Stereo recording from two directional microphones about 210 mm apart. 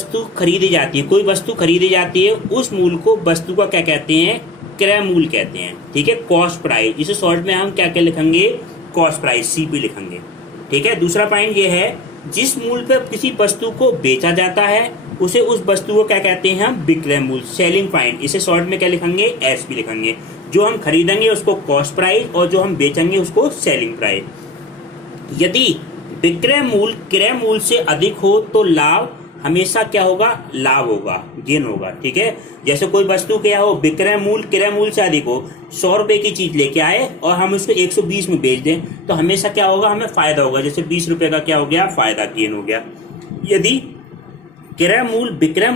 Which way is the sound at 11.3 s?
20° left (ahead or behind).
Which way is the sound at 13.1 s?
25° left (ahead or behind).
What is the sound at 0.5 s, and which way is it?
Speech, 25° left (ahead or behind).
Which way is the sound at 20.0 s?
20° left (ahead or behind).